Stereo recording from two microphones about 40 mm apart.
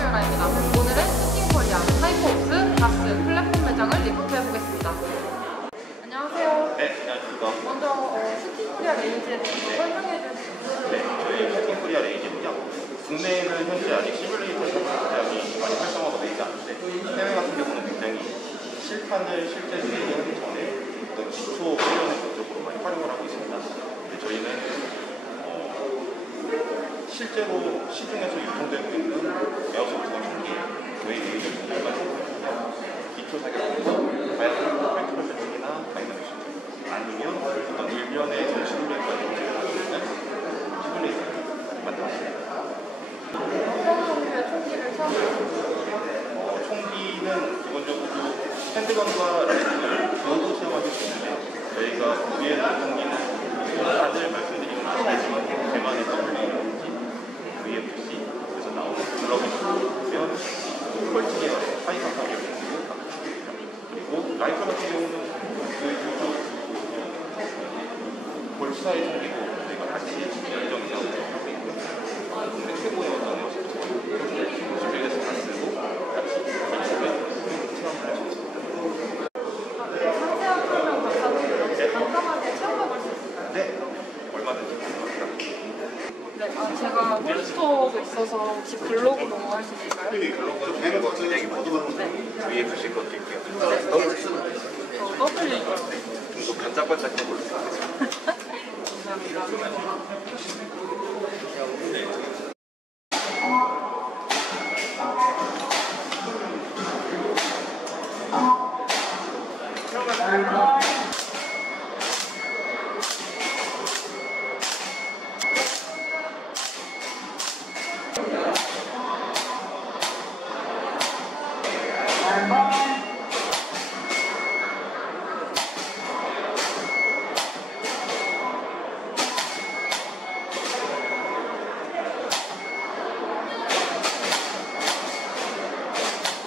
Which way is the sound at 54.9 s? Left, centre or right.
Centre.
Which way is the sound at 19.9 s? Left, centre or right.
Centre.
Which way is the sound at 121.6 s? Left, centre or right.
Centre.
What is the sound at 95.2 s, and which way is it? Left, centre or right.
Speech, centre.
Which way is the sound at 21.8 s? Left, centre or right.
Centre.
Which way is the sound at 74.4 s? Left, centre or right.
Centre.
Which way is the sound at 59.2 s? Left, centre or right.
Centre.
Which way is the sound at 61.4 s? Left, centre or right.
Centre.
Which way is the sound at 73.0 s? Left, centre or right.
Centre.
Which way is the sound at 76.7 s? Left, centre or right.
Centre.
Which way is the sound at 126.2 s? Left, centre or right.
Centre.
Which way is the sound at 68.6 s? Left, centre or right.
Centre.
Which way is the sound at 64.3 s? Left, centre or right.
Centre.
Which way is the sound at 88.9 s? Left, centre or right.
Centre.